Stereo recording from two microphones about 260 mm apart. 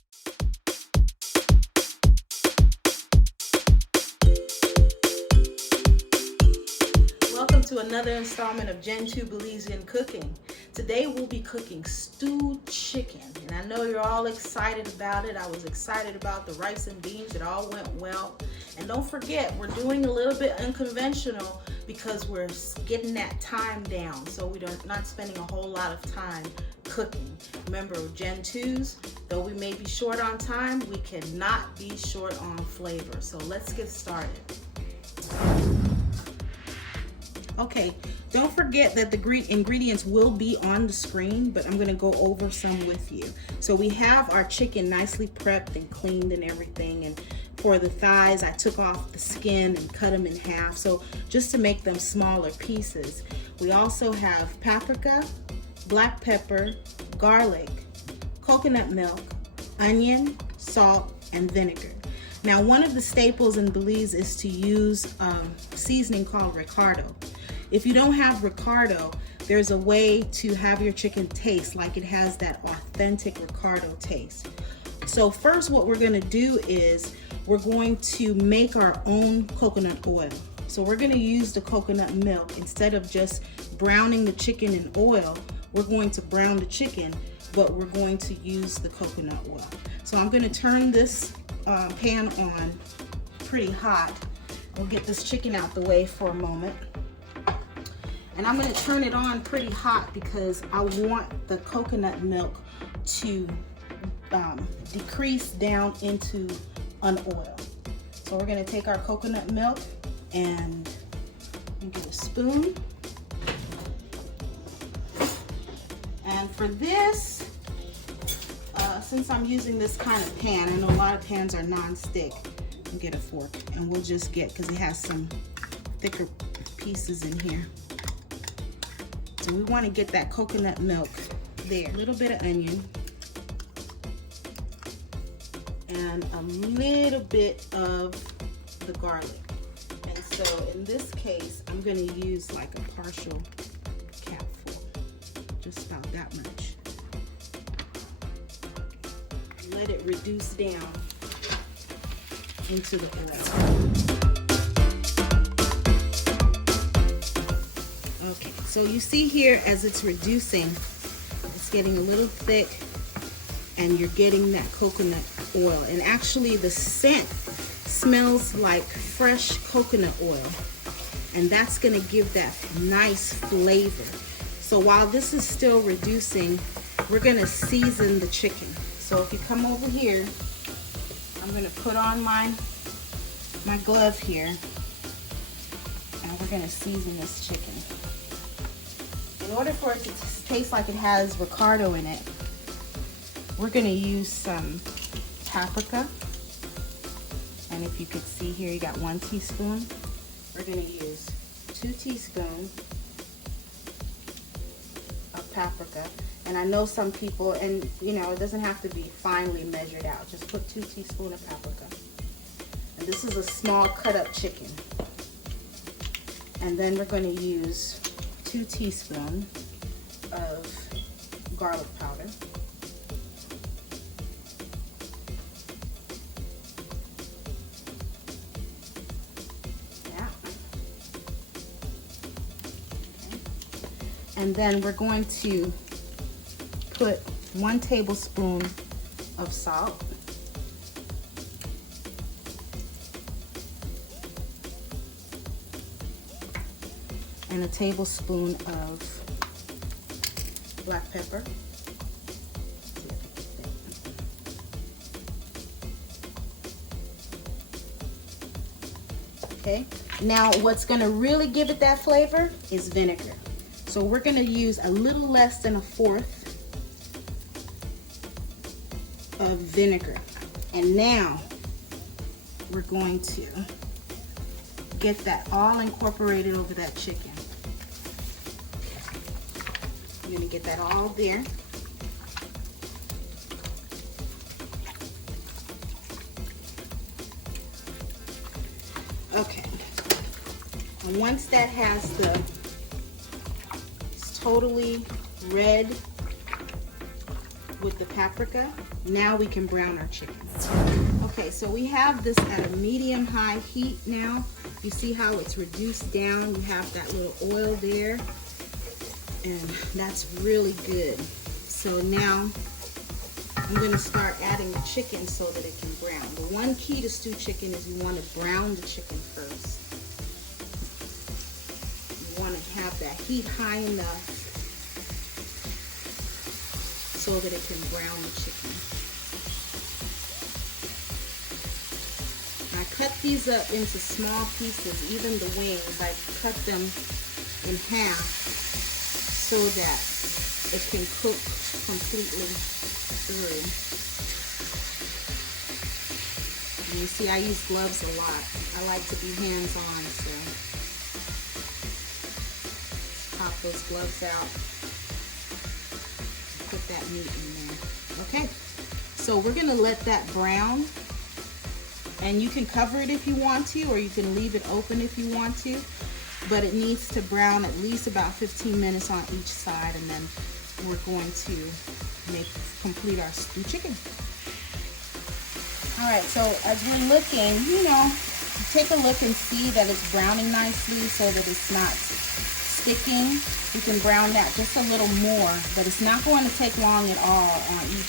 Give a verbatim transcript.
Welcome to another installment of Gen two Belizean Cooking. Today we'll be cooking stewed chicken, and I know you're all excited about it. I was excited about the rice and beans. It all went well. And don't forget, we're doing a little bit unconventional because we're getting that time down, so we're not spending a whole lot of time cooking. Remember, Gen twos, though we may be short on time, we cannot be short on flavor. So let's get started. Okay, don't forget that the ingredients will be on the screen, but I'm gonna go over some with you. So we have our chicken nicely prepped and cleaned and everything. And for the thighs, I took off the skin and cut them in half, so just to make them smaller pieces. We also have paprika, black pepper, garlic, coconut milk, onion, salt, and vinegar. Now, one of the staples in Belize is to use um, seasoning called Ricardo. If you don't have Ricardo, there's a way to have your chicken taste like it has that authentic Ricardo taste. So first, what we're gonna do is we're going to make our own coconut oil. So we're gonna use the coconut milk. Instead of just browning the chicken in oil, we're going to brown the chicken, but we're going to use the coconut oil. So I'm gonna turn this uh, pan on pretty hot. We'll get this chicken out the way for a moment. And I'm gonna turn it on pretty hot because I want the coconut milk to um, decrease down into an oil. So we're gonna take our coconut milk and get a spoon. And for this, uh, since I'm using this kind of pan, I know a lot of pans are non-stick, we'll get a fork and we'll just get, because it has some thicker pieces in here. So we want to get that coconut milk there. A little bit of onion and a little bit of the garlic. And so in this case, I'm going to use like a partial capful, just about that much. Let it reduce down into the oil. Okay, so you see here as it's reducing, it's getting a little thick and you're getting that coconut oil. And actually the scent smells like fresh coconut oil, and that's gonna give that nice flavor. So while this is still reducing, we're gonna season the chicken. So if you come over here, I'm gonna put on my, my glove here, and we're gonna season this chicken. In order for it to taste like it has Ricardo in it, we're gonna use some paprika. And if you could see here, you got one teaspoon. We're gonna use two teaspoons of paprika. And I know some people, and you know, it doesn't have to be finely measured out. Just put two teaspoons of paprika. And this is a small cut up chicken. And then we're going to use two teaspoons of garlic powder. Yeah. Okay. And then we're going to put one tablespoon of salt. And a tablespoon of black pepper. Okay, now what's gonna really give it that flavor is vinegar. So we're gonna use a little less than a fourth of vinegar. And now we're going to get that all incorporated over that chicken. I'm gonna get that all there. Okay. And once that has the, it's totally red with the paprika, now we can brown our chicken. Okay, so we have this at a medium-high heat now. You see how it's reduced down? You have that little oil there, and that's really good. So now I'm gonna start adding the chicken so that it can brown. The one key to stew chicken is you wanna brown the chicken first. You wanna have that heat high enough so that it can brown the chicken. I cut these up into small pieces, even the wings. I cut them in half so that it can cook completely through. And you see, I use gloves a lot. I like to be hands-on, so pop those gloves out. Put that meat in there. Okay, so we're gonna let that brown. And you can cover it if you want to, or you can leave it open if you want to. But it needs to brown at least about fifteen minutes on each side, and then we're going to make complete our stew chicken. All right, so as we're looking, you know, take a look and see that it's browning nicely so that it's not sticking. You can brown that just a little more, but it's not going to take long at all on each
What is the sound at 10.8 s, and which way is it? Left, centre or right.
Speech, centre.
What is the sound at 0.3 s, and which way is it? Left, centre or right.
Music, centre.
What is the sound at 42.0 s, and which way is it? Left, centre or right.
Speech, left.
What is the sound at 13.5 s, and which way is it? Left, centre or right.
Speech, centre.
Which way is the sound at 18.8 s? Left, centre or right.
Centre.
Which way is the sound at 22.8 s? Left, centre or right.
Centre.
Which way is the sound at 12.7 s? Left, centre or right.
Centre.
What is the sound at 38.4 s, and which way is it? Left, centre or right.
Speech, left.